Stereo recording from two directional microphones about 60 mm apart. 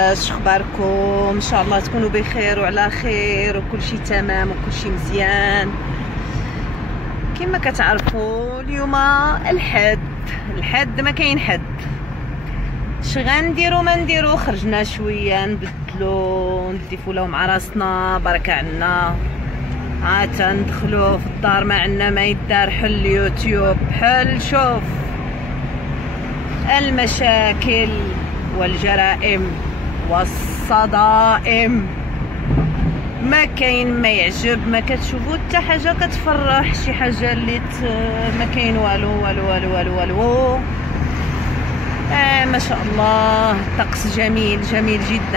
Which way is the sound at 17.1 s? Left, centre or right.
Centre.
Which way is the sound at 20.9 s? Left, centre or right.
Left.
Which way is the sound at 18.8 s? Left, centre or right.
Left.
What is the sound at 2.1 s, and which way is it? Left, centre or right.
Speech, centre.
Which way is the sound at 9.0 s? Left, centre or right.
Left.